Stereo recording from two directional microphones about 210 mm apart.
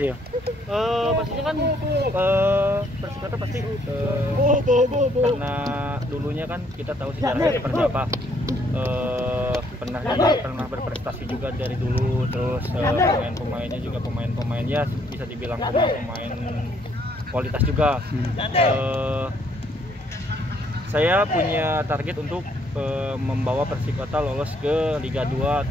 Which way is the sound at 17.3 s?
5° right (ahead or behind).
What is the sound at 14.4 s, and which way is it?
Speech, 5° right (ahead or behind).